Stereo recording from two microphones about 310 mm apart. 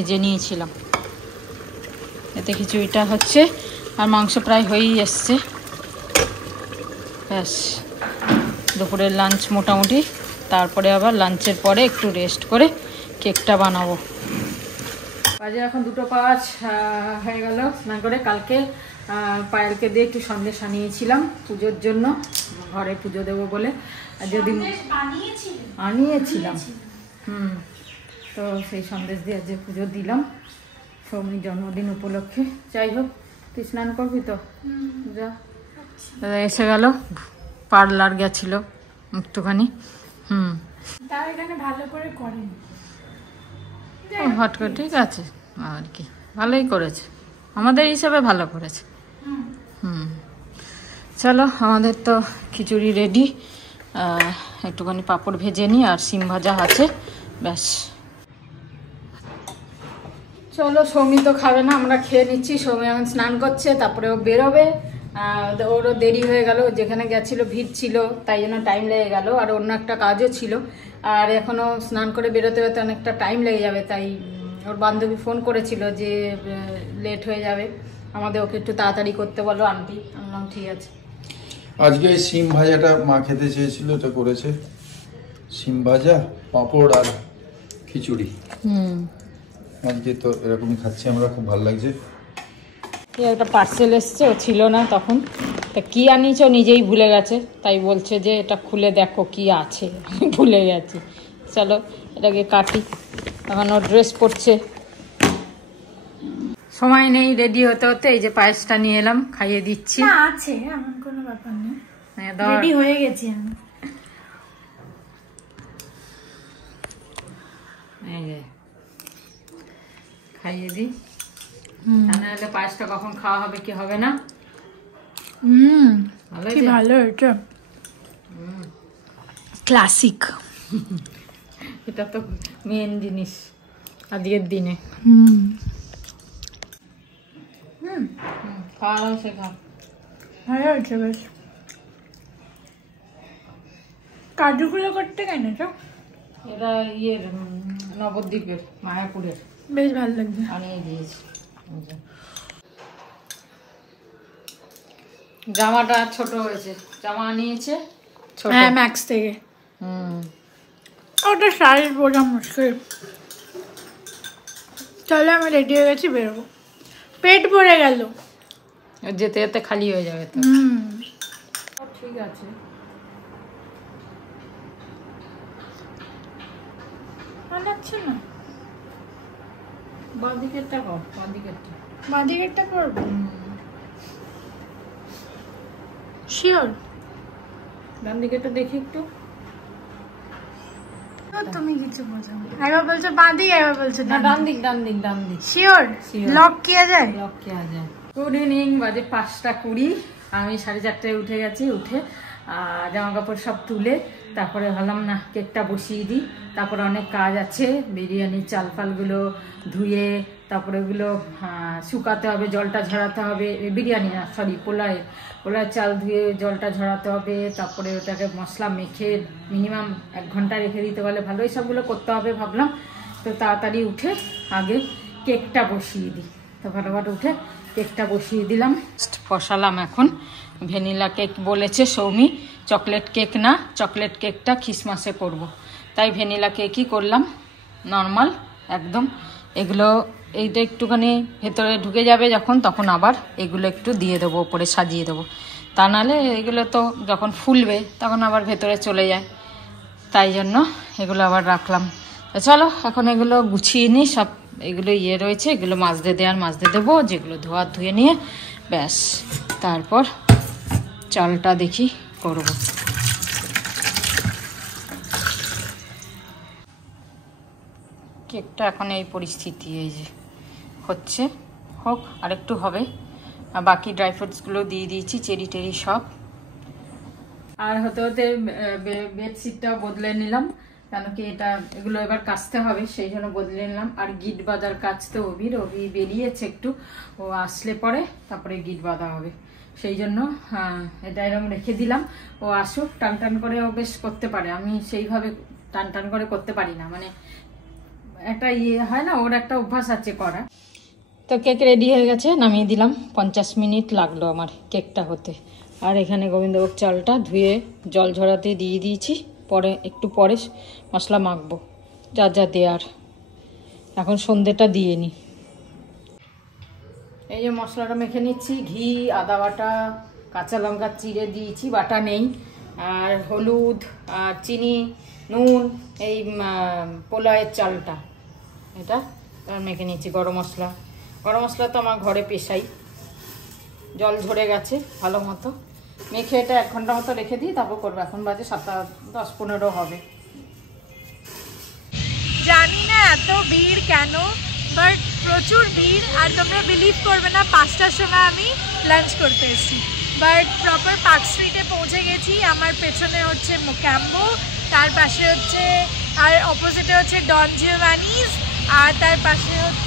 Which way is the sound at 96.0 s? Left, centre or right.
Centre.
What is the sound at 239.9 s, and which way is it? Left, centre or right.
A woman's voice, centre.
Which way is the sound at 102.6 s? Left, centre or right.
Centre.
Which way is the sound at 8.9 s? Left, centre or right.
Centre.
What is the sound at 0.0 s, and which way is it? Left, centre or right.
Stir, centre.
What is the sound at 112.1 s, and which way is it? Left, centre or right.
A woman's voice, centre.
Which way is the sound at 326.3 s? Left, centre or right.
Centre.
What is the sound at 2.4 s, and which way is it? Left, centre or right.
Stir, centre.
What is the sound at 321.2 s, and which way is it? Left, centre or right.
A woman's voice, centre.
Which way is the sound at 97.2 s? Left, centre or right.
Centre.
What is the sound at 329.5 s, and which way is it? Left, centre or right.
A woman's voice, right.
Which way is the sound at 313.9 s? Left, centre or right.
Centre.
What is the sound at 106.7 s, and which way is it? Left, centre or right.
A woman's voice, centre.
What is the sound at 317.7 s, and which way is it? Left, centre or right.
A woman's voice, centre.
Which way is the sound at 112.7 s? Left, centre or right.
Left.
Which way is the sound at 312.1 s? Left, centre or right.
Centre.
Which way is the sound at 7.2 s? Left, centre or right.
Centre.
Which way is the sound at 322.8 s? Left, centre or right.
Right.